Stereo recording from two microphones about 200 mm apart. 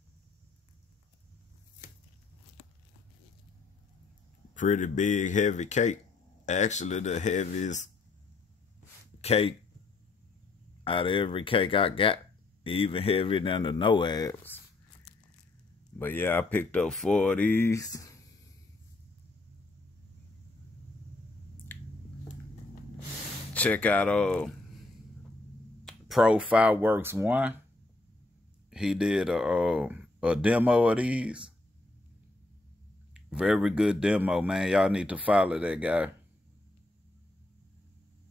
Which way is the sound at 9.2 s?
30° left (ahead or behind).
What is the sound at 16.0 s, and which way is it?
Speech, 10° left (ahead or behind).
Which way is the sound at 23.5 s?
5° left (ahead or behind).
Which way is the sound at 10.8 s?
25° left (ahead or behind).